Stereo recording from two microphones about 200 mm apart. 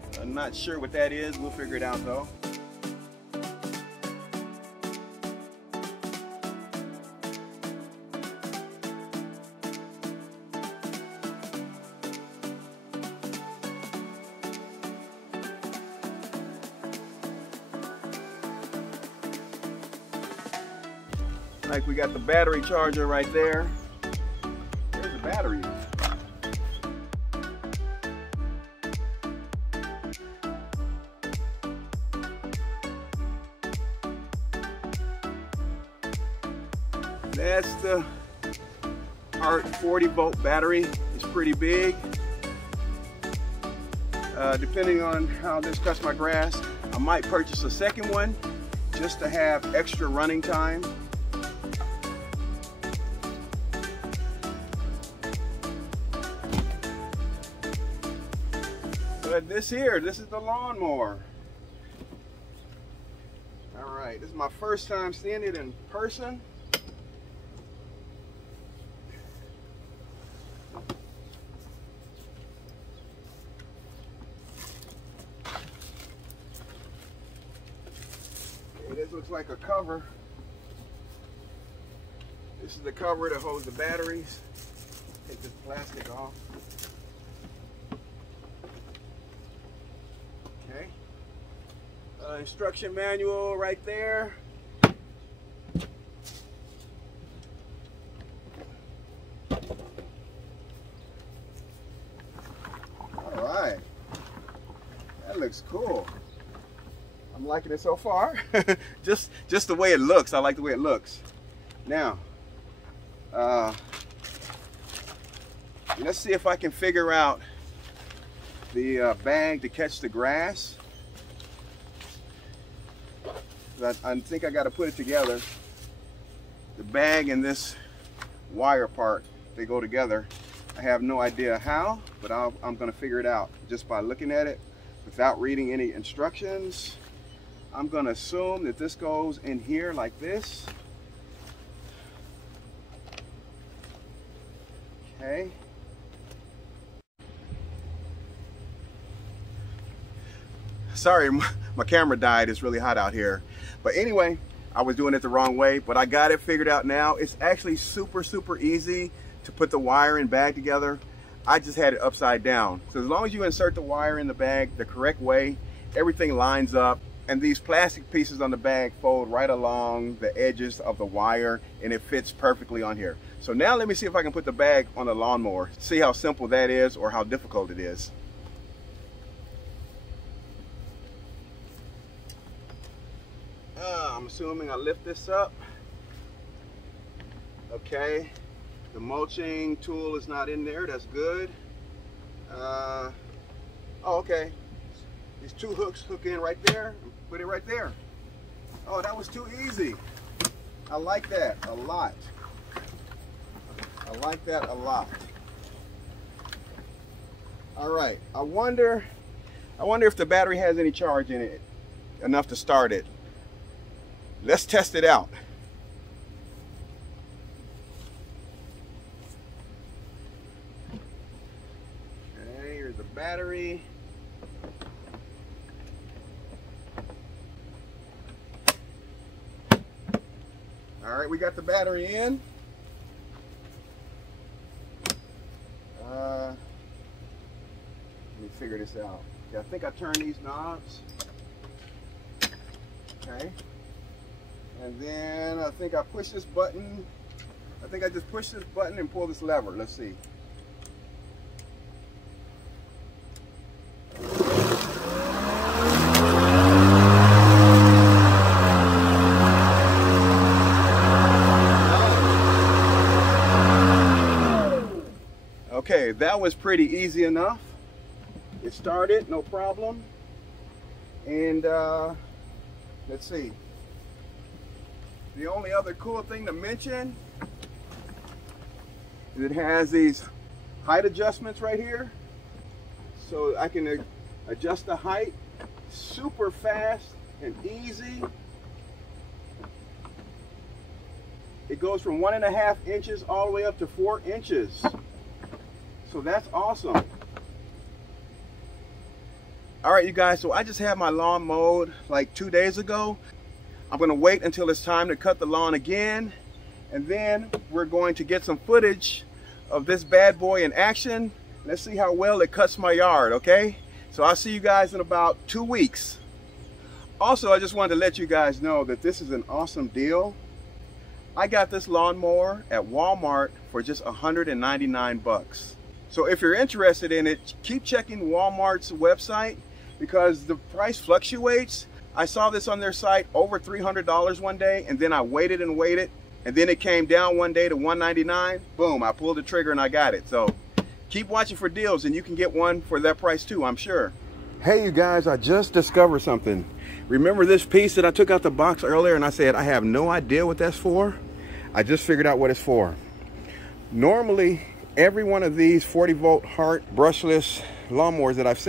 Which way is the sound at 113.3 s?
Centre (ahead or behind).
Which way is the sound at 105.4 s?
15° left (ahead or behind).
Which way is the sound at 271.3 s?
10° left (ahead or behind).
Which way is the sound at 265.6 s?
Centre (ahead or behind).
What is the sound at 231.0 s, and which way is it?
Speech, 15° right (ahead or behind).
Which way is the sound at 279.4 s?
10° right (ahead or behind).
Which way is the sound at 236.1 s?
20° left (ahead or behind).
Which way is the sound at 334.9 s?
5° left (ahead or behind).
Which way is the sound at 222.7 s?
5° right (ahead or behind).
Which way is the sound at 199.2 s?
15° left (ahead or behind).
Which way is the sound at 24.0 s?
Centre (ahead or behind).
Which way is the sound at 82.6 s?
10° right (ahead or behind).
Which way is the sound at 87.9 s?
5° right (ahead or behind).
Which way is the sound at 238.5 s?
15° left (ahead or behind).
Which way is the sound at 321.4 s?
5° left (ahead or behind).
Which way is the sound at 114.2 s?
15° right (ahead or behind).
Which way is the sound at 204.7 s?
20° left (ahead or behind).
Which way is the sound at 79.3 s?
5° right (ahead or behind).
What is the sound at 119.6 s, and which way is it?
Speech, centre (ahead or behind).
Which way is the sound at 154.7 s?
10° left (ahead or behind).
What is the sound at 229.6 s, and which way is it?
Chop, 5° right (ahead or behind).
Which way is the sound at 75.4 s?
Centre (ahead or behind).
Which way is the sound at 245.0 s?
20° left (ahead or behind).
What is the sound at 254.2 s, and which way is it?
Vehicle, 15° right (ahead or behind).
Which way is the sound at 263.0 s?
10° right (ahead or behind).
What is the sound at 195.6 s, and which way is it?
Speech, centre (ahead or behind).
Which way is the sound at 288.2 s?
Centre (ahead or behind).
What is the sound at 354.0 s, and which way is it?
A man's voice, 5° right (ahead or behind).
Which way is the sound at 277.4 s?
10° left (ahead or behind).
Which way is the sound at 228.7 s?
10° right (ahead or behind).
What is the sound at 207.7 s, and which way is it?
Speech, 25° left (ahead or behind).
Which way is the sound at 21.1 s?
Centre (ahead or behind).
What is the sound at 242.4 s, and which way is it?
Vehicle, centre (ahead or behind).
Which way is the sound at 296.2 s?
10° right (ahead or behind).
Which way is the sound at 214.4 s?
Centre (ahead or behind).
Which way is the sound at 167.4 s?
5° left (ahead or behind).